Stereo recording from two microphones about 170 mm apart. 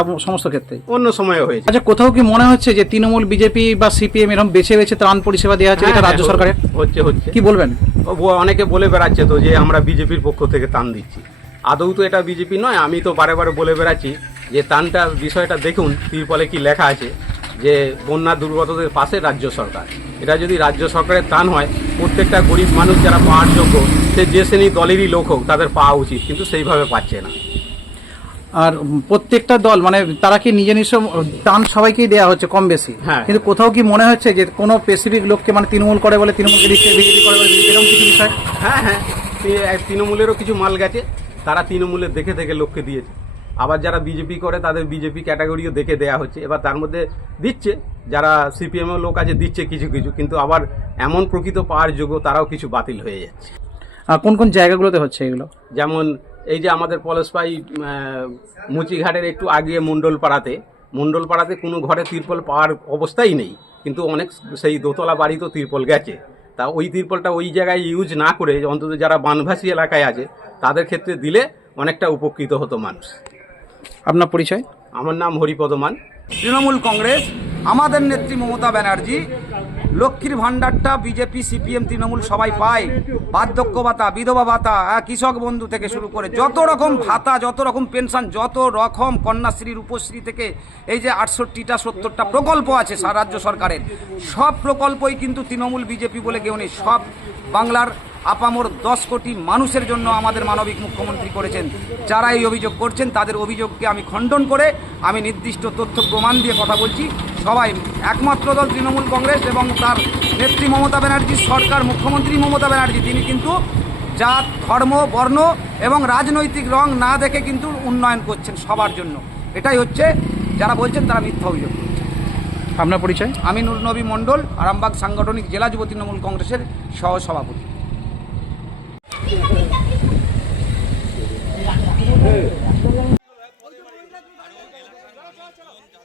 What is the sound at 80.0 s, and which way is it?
A man's voice, centre (ahead or behind).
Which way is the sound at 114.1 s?
Centre (ahead or behind).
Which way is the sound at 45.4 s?
Centre (ahead or behind).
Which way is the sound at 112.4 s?
Centre (ahead or behind).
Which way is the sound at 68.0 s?
Centre (ahead or behind).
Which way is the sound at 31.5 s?
15° right (ahead or behind).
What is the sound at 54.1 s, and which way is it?
A man's voice, 10° right (ahead or behind).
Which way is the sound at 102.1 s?
5° right (ahead or behind).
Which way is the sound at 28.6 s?
Centre (ahead or behind).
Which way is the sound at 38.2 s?
15° right (ahead or behind).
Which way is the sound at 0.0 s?
Centre (ahead or behind).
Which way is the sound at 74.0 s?
Centre (ahead or behind).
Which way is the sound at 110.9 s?
Centre (ahead or behind).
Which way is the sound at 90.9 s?
5° right (ahead or behind).